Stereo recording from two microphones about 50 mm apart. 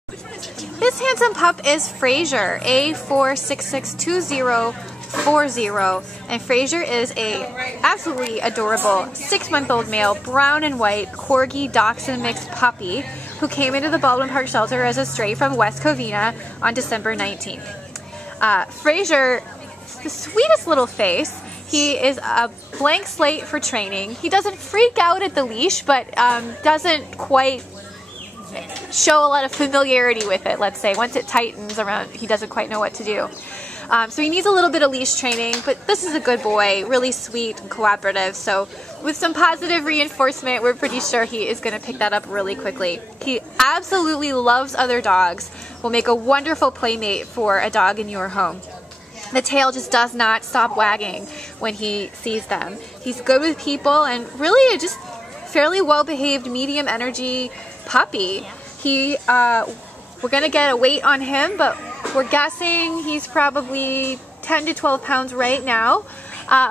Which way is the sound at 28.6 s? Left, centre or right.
Centre.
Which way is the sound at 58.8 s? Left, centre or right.
Left.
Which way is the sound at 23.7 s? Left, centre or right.
Centre.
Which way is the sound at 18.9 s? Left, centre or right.
Centre.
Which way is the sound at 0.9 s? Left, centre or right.
Centre.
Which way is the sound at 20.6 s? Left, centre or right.
Left.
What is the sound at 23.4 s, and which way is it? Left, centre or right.
A woman's voice, centre.